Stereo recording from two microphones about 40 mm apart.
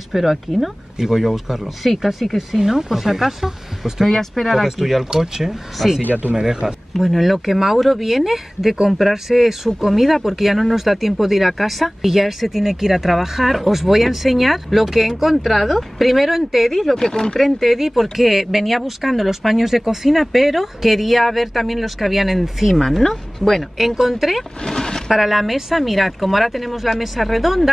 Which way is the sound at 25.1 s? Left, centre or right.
Centre.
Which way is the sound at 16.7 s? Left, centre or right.
Centre.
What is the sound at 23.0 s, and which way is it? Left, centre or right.
Speech, centre.